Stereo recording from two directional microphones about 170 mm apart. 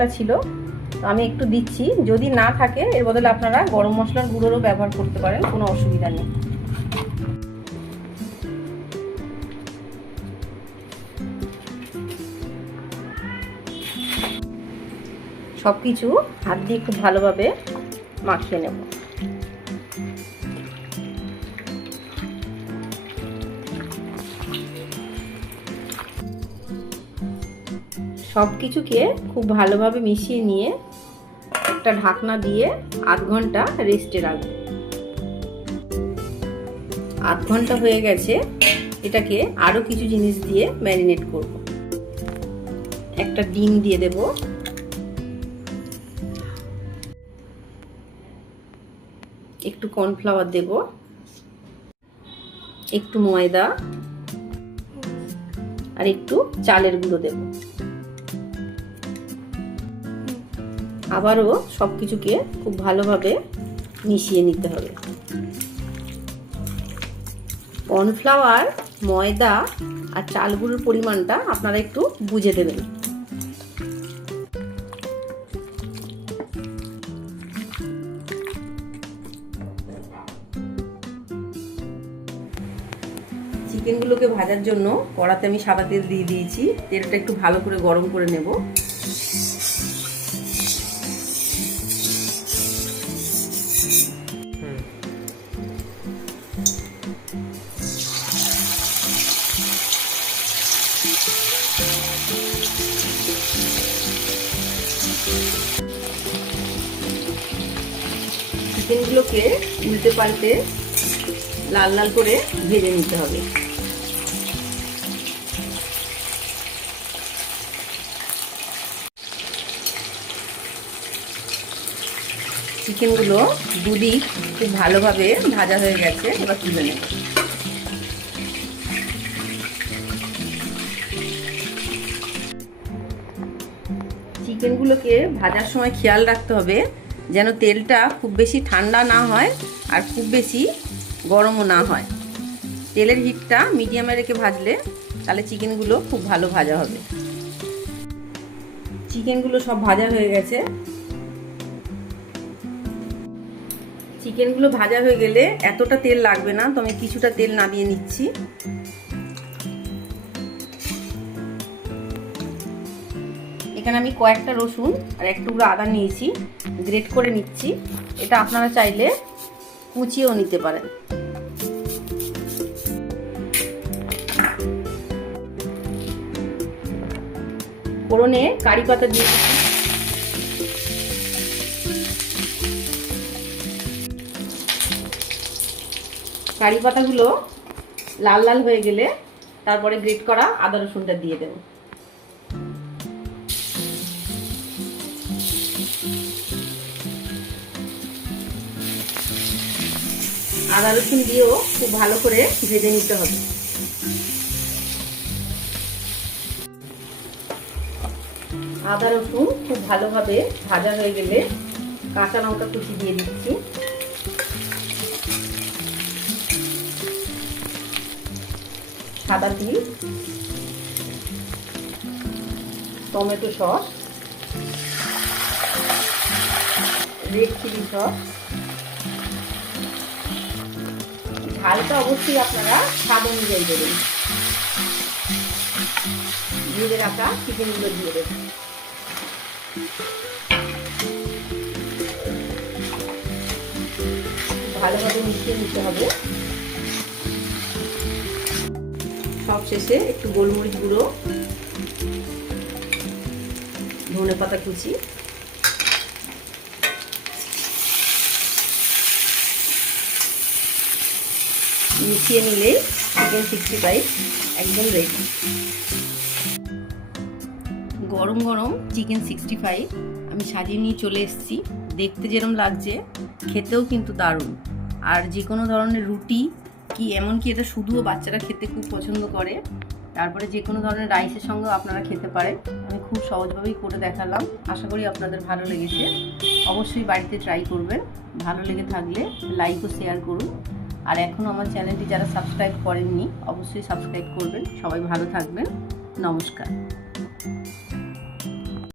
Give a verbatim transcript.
ছিল, আমি একটু দিচ্ছি। যদি না থাকে এর বদলে আপনারা গরম মশলার গুঁড়োরও ব্যবহার করতে পারেন, কোনো অসুবিধা নেই। সব কিছু হাত দিয়ে খুব ভালোভাবে মাখিয়ে নেব। সব কিছুকে খুব ভালোভাবে মিশিয়ে নিয়ে একটা ঢাকনা দিয়ে আধ ঘন্টা রেস্টে রাখবো। আধ ঘন্টা হয়ে গেছে, এটাকে আরও কিছু জিনিস দিয়ে ম্যারিনেট করব। একটা ডিম দিয়ে দেব, একটু কর্নফ্লাওয়ার দেব, একটু ময়দা আর একটু চালের গুঁড়ো দেব। আবারও সব কিছুকে খুব ভালোভাবে মিশিয়ে নিতে হবে। কর্নফ্লাওয়ার, ময়দা আর চাল গুঁড়োর পরিমাণটা আপনারা একটু বুঝে দেবেন। চিকেনগুলোকে ভাজার জন্য কড়াতে আমি সাদা তেল দিয়ে দিয়েছি। তেলটা একটু ভালো করে গরম করে নেব। চিকেনগুলোকে উল্টে পাল্টে লাল লাল করে ভেজে নিতে হবে। চিকেনগুলো দুদিক খুব ভালোভাবে ভাজা হয়ে গেছে, এবার তুলে নেব। চিকেনগুলোকে ভাজার সময় খেয়াল রাখতে হবে যেন তেলটা খুব বেশি ঠান্ডা না হয় আর খুব বেশি গরমও না হয়। তেলের হিটটা মিডিয়ামে রেখে ভাজলে তাহলে চিকেনগুলো খুব ভালো ভাজা হবে। চিকেনগুলো সব ভাজা হয়ে গেছে। চিকেনগুলো ভাজা হয়ে গেলে এতটা তেল লাগবে না, তো আমি কিছুটা তেল নামিয়ে নিচ্ছি। এখানে আমি কয়েকটা রসুন আর এক টুকরো আদা নিয়েছি, গ্রেট করে নিচ্ছি। এটা আপনারা চাইলে কুচিয়েও নিতে পারেন। ফোড়নে কারি পাতা দিয়ে কারি পাতাগুলো লাল লাল হয়ে গেলে তারপরে গ্রেট করা আদা রসুনটা দিয়ে দেব। আদা রসুন দিয়েও খুব ভালো করে ভেজে নিতে হবে। আদা রসুন খুব ভালোভাবে ভাজা হয়ে গেলে কাঁচা লঙ্কা কুচি দিয়ে দিচ্ছি। সাদা তিল, tomato sauce, red chilli sauce. ঝালটা অবশ্যই আপনারা স্বাদ অনুযায়ী দেবেন। ভেজে রাখা চিকেনগুলো দিয়ে দেবেন। ভালোভাবে মিশিয়ে নিতে হবে। সব শেষে একটু গোলমরিচ গুঁড়ো, ধনে পাতা কুচি, মিশিয়ে নিলে চিকেন সিক্সটি ফাইভ একদম রেডি। গরম গরম চিকেন সিক্সটি ফাইভ আমি সাজিয়ে নিয়ে চলে এসেছি। দেখতে যেরকম লাগছে খেতেও কিন্তু দারুণ। আর যে কোনো ধরনের রুটি কি এমনকি এটা শুধুও বাচ্চারা খেতে খুব পছন্দ করে। তারপরে যে কোনো ধরনের রাইসের সঙ্গেও আপনারা খেতে পারেন। আমি খুব সহজভাবেই করে দেখালাম। আশা করি আপনাদের ভালো লেগেছে। অবশ্যই বাড়িতে ট্রাই করবেন। ভালো লেগে থাকলে লাইক ও শেয়ার করুন। আর এখনও আমার চ্যানেলটি যারা সাবস্ক্রাইব করেননি অবশ্যই সাবস্ক্রাইব করবেন। সবাই ভালো থাকবেন। নমস্কার।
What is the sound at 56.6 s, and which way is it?
Speech, 25° right (ahead or behind).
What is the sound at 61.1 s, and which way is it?
Speech, 30° right (ahead or behind).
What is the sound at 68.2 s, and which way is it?
Speech, 25° right (ahead or behind).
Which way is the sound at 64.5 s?
Centre (ahead or behind).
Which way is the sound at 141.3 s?
65° right (ahead or behind).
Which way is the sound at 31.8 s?
25° right (ahead or behind).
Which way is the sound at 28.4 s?
20° right (ahead or behind).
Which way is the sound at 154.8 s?
55° right (ahead or behind).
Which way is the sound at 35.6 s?
Centre (ahead or behind).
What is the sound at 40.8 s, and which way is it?
Speech, centre (ahead or behind).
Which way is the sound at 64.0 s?
25° right (ahead or behind).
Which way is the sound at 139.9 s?
70° right (ahead or behind).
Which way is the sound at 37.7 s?
30° right (ahead or behind).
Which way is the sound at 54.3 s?
Centre (ahead or behind).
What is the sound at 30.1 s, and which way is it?
A woman's voice, 25° right (ahead or behind).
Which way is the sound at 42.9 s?
Centre (ahead or behind).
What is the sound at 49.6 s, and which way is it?
Speech, 30° right (ahead or behind).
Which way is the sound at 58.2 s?
Centre (ahead or behind).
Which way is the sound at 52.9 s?
25° right (ahead or behind).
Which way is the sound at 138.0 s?
50° right (ahead or behind).